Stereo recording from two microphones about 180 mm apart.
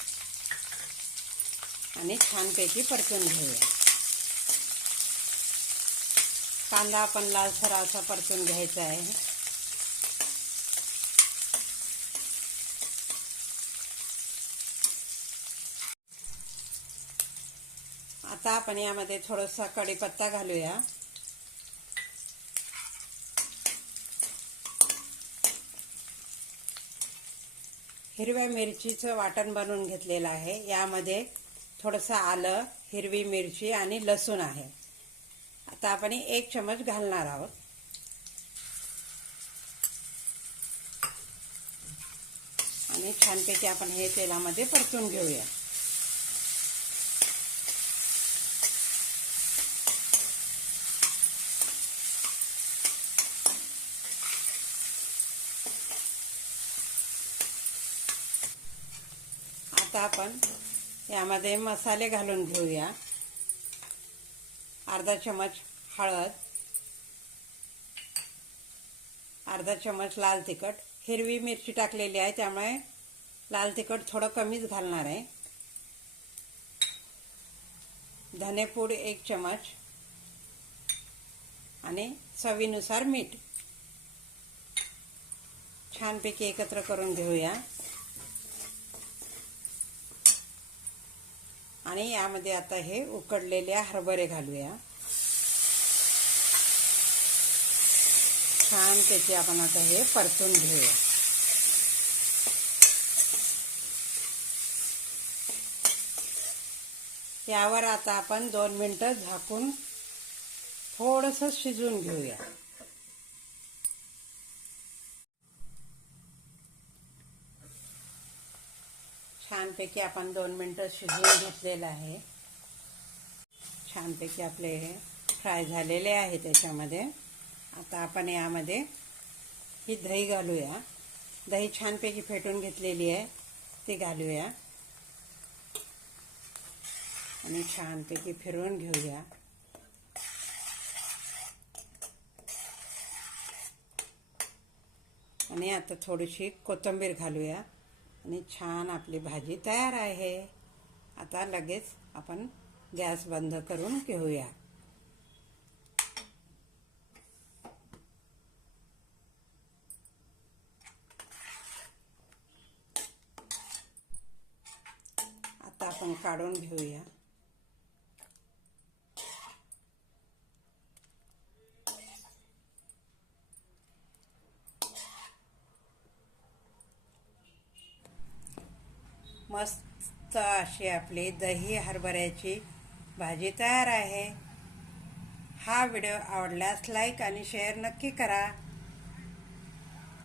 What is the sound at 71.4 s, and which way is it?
Speech, 35° right (ahead or behind).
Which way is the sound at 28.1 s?
35° right (ahead or behind).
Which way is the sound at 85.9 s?
35° right (ahead or behind).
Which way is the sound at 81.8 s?
40° right (ahead or behind).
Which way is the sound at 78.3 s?
30° right (ahead or behind).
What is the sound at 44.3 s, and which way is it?
Speech, 35° right (ahead or behind).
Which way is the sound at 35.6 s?
35° right (ahead or behind).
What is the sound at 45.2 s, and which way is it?
Speech, centre (ahead or behind).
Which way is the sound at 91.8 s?
35° right (ahead or behind).